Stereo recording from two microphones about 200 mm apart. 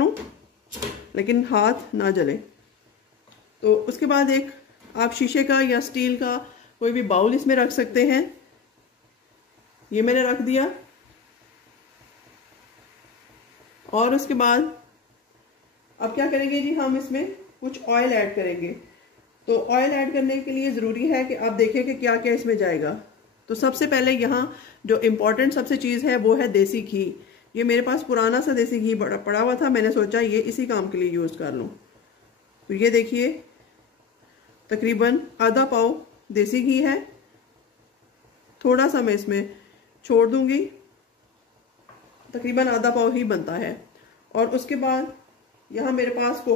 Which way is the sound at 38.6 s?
60° left (ahead or behind).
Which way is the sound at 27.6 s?
60° left (ahead or behind).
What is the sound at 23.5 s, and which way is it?
Speech, 60° left (ahead or behind).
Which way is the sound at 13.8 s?
35° left (ahead or behind).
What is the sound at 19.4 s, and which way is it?
A woman's voice, 55° left (ahead or behind).